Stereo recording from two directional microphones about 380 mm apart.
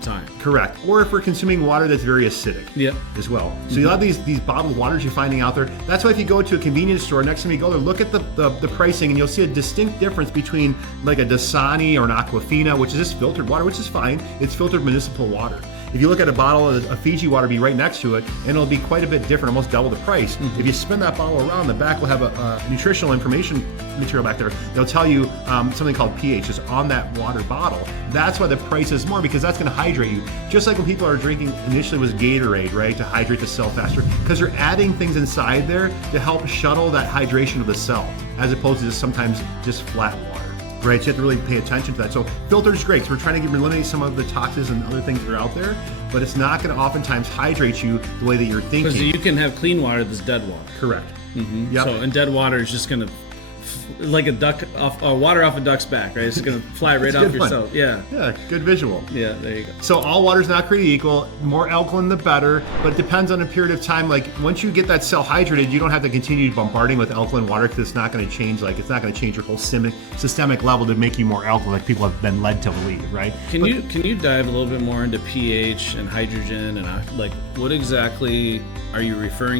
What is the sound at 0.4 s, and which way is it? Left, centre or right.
Speech, right.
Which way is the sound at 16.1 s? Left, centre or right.
Right.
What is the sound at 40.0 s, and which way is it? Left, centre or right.
Speech, right.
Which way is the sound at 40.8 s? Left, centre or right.
Right.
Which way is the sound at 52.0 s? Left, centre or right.
Left.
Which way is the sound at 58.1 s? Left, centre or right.
Right.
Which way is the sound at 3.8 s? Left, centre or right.
Right.